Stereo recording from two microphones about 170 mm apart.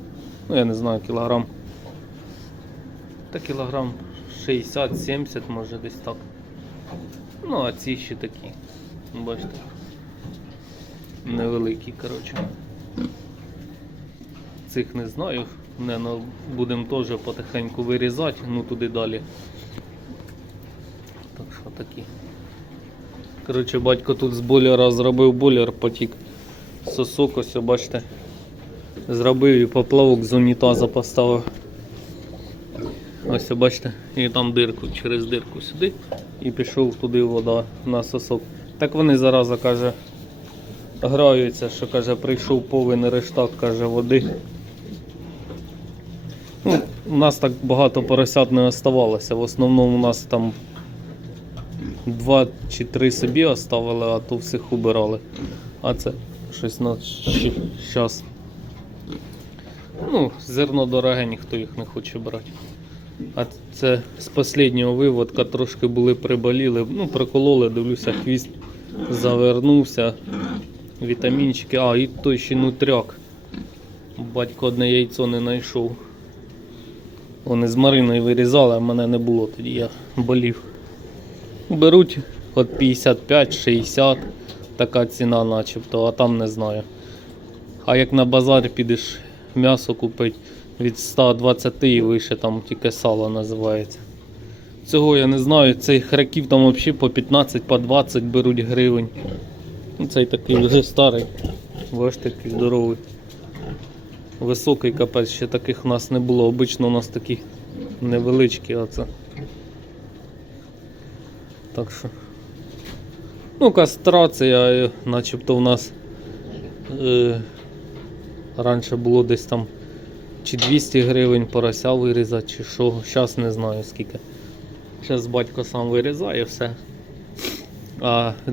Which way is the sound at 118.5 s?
25° right (ahead or behind).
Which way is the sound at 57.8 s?
25° right (ahead or behind).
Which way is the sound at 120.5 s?
20° right (ahead or behind).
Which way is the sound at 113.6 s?
25° right (ahead or behind).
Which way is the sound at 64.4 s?
20° right (ahead or behind).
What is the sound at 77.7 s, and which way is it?
A man's voice, 20° right (ahead or behind).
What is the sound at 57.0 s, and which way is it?
Speech, 35° right (ahead or behind).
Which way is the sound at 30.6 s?
15° left (ahead or behind).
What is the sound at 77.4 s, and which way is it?
Speech, 5° right (ahead or behind).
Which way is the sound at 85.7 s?
20° right (ahead or behind).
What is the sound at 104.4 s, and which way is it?
Speech, 15° right (ahead or behind).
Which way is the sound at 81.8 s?
25° right (ahead or behind).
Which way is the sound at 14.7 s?
15° right (ahead or behind).